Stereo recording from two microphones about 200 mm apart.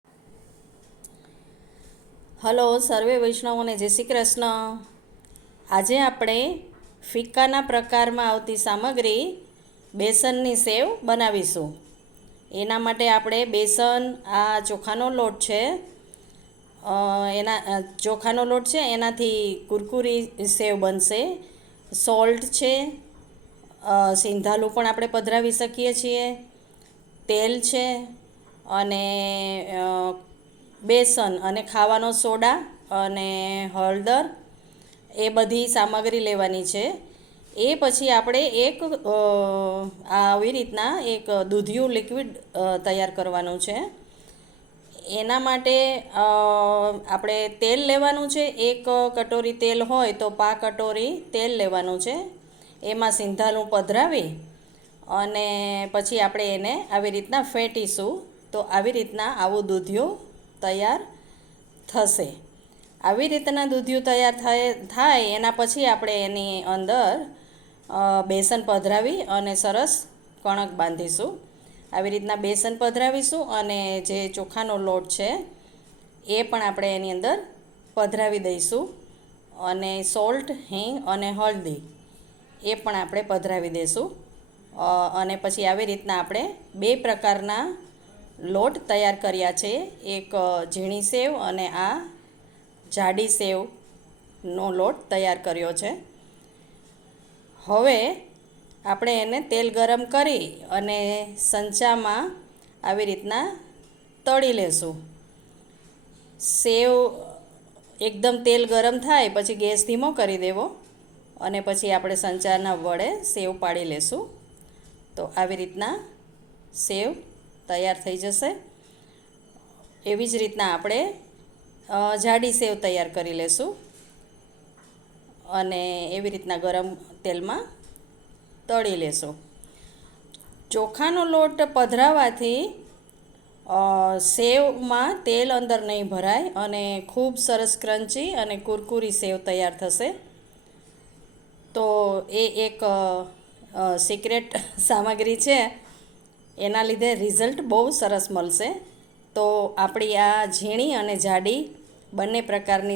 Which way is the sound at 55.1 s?
5° right (ahead or behind).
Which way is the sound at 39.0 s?
60° right (ahead or behind).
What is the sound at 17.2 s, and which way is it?
Speech, 5° right (ahead or behind).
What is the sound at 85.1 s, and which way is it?
Speech, 5° right (ahead or behind).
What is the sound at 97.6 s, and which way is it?
Speech, 65° right (ahead or behind).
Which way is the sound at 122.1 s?
5° right (ahead or behind).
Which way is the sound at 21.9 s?
5° right (ahead or behind).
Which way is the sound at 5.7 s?
5° right (ahead or behind).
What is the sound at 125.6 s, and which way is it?
A woman's voice, 5° right (ahead or behind).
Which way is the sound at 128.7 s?
5° right (ahead or behind).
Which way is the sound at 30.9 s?
5° right (ahead or behind).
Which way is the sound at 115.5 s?
5° right (ahead or behind).